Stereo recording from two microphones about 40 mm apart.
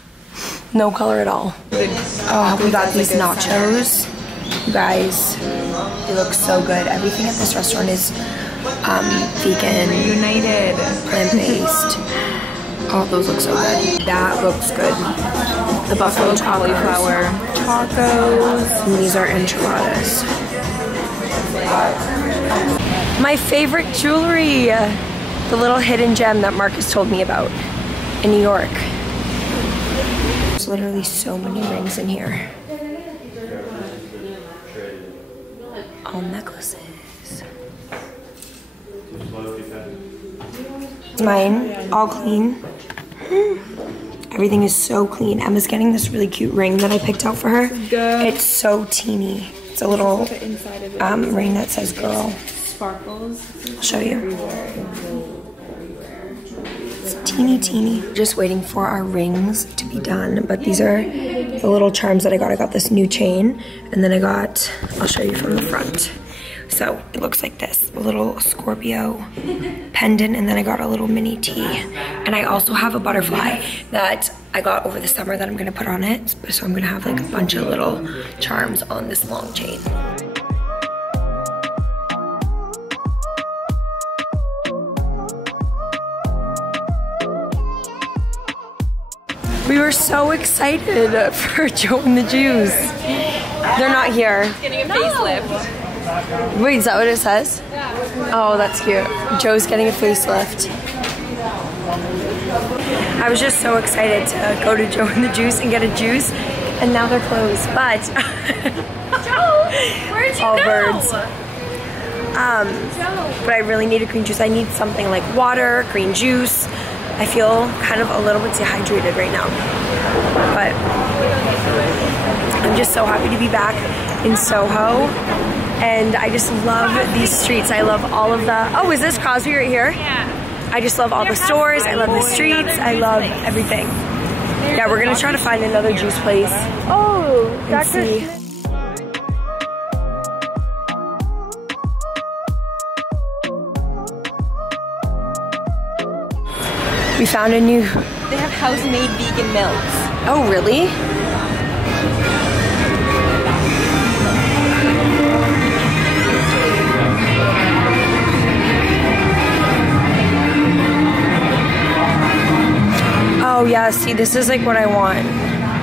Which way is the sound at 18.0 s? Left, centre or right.
Left.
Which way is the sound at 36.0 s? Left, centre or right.
Centre.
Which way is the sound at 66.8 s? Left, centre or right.
Centre.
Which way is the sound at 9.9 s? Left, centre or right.
Left.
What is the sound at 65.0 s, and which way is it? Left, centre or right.
Speech, left.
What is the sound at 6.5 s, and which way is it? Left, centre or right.
Speech, centre.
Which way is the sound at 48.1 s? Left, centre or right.
Centre.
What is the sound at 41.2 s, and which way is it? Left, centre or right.
Speech, centre.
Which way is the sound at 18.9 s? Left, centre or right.
Centre.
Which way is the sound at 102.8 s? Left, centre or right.
Centre.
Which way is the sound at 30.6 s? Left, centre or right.
Centre.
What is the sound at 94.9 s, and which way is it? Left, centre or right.
Chatter, centre.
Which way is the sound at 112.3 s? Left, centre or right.
Centre.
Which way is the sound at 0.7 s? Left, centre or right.
Centre.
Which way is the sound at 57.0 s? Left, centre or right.
Centre.